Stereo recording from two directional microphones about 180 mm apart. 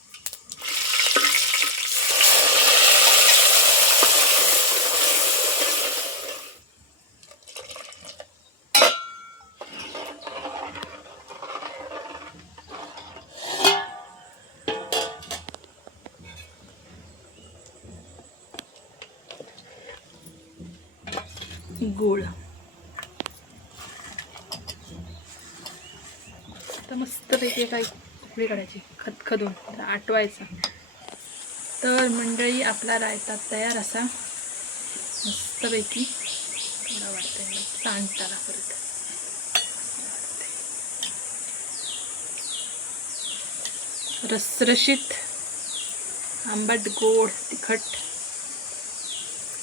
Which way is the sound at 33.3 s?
75° right (ahead or behind).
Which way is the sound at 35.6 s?
70° right (ahead or behind).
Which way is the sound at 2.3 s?
10° right (ahead or behind).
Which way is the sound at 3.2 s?
15° right (ahead or behind).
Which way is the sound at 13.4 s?
35° left (ahead or behind).